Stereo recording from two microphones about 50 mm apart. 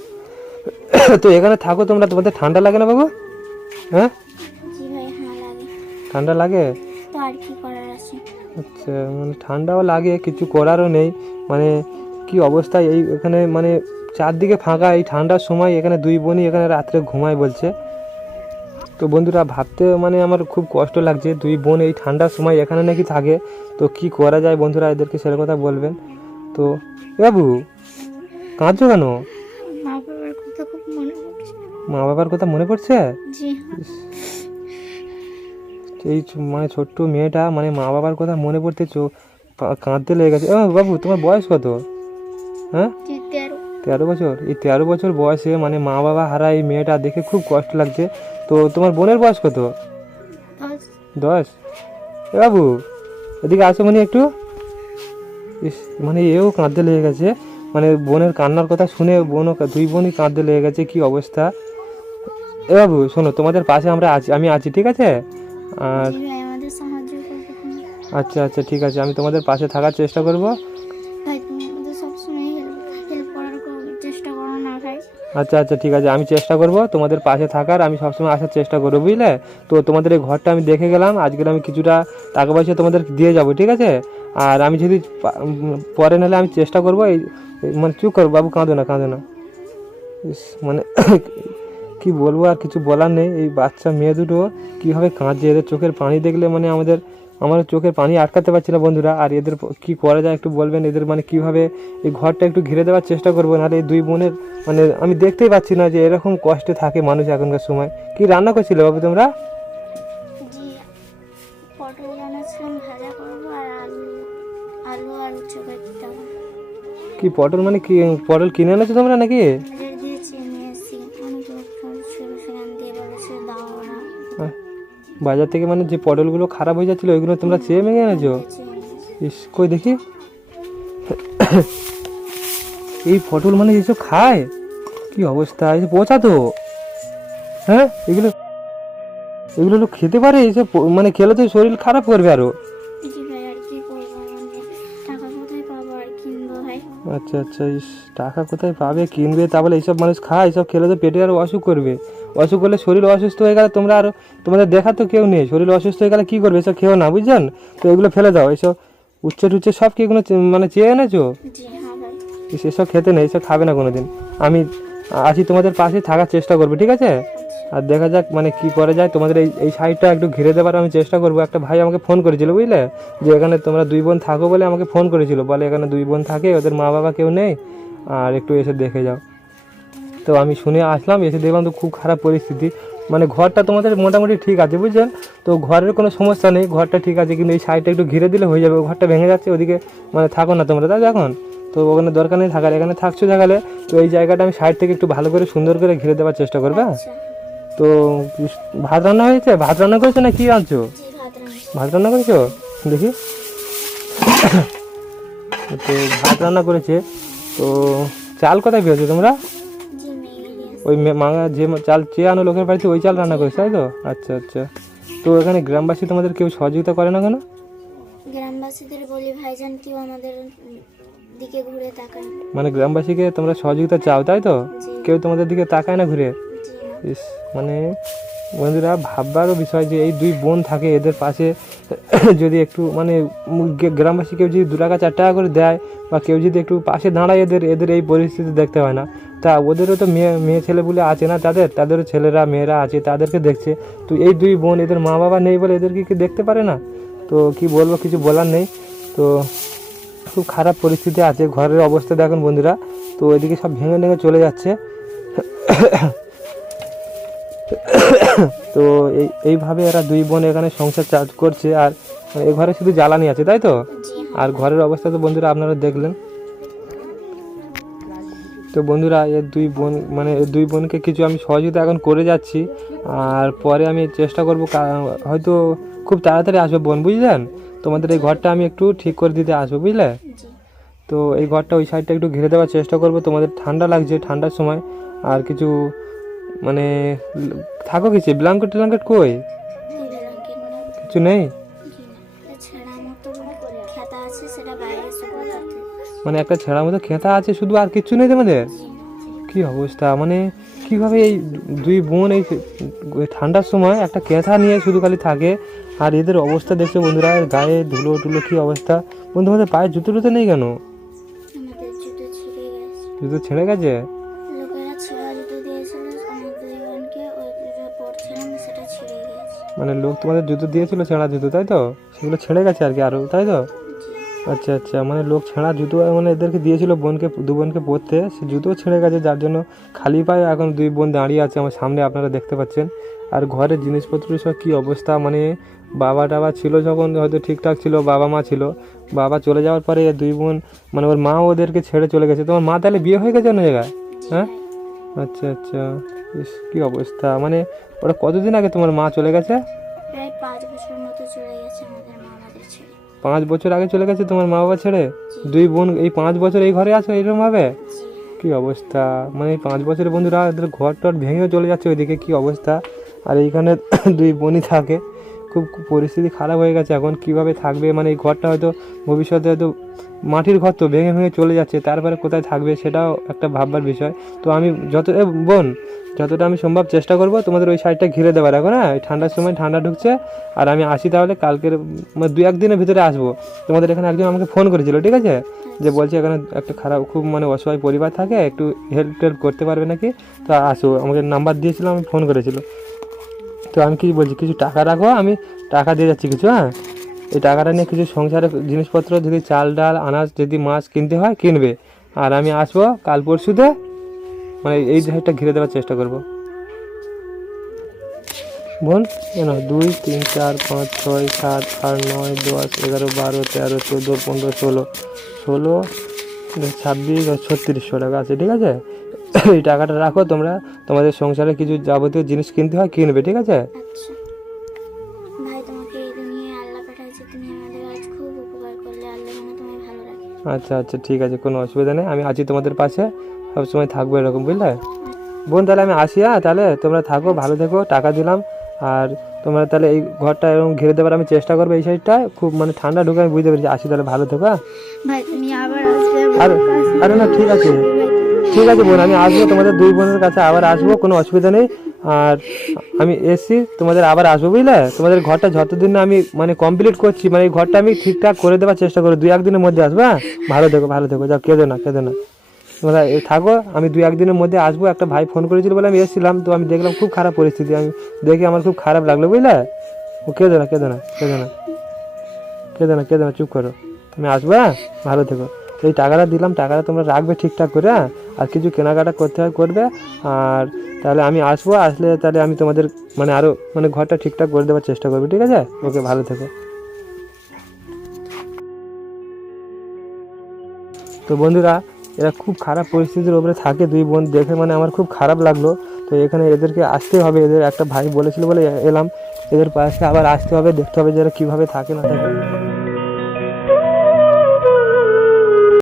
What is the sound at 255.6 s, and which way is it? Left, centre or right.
Cough, right.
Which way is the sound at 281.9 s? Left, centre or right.
Right.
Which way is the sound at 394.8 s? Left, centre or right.
Centre.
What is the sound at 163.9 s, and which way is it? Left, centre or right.
Speech, centre.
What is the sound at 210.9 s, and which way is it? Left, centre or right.
Speech, centre.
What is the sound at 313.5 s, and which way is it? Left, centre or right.
Speech, right.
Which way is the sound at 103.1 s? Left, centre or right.
Right.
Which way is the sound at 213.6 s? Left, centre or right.
Right.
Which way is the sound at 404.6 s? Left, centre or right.
Centre.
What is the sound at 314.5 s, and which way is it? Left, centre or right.
Music, right.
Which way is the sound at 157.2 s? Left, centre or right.
Right.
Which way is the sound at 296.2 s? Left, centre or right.
Centre.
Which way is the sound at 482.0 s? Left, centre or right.
Right.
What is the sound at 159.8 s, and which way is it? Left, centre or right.
Speech, centre.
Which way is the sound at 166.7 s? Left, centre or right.
Right.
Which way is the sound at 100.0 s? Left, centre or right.
Centre.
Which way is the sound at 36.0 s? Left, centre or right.
Right.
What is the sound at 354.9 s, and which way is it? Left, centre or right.
Speech, centre.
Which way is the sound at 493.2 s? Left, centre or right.
Right.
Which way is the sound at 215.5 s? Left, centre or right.
Centre.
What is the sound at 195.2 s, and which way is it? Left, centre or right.
Speech, centre.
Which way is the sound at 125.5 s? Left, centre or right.
Centre.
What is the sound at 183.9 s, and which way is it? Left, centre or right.
A man's voice, centre.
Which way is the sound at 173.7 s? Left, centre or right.
Centre.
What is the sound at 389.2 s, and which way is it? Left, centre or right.
Speech, centre.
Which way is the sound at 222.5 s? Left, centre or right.
Centre.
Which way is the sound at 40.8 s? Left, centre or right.
Centre.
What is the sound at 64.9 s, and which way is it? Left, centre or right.
Speech, centre.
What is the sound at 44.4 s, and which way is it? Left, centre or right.
Speech, right.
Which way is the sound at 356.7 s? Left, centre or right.
Centre.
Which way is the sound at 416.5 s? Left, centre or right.
Left.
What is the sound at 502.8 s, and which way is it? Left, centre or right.
Music, centre.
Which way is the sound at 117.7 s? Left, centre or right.
Right.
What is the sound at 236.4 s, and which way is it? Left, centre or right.
Speech, right.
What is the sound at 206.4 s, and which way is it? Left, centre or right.
A man's voice, right.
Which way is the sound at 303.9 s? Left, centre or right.
Centre.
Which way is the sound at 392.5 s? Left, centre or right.
Left.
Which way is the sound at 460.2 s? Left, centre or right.
Centre.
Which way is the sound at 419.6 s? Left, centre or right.
Centre.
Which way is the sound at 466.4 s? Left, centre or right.
Centre.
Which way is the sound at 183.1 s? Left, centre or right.
Right.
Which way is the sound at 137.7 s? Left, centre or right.
Right.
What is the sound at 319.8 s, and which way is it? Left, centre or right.
Speech, centre.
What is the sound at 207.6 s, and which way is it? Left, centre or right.
Speech, centre.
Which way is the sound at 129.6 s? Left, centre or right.
Right.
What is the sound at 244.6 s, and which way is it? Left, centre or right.
Speech, right.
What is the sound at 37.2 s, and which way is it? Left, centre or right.
Speech, right.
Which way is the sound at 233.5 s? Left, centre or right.
Right.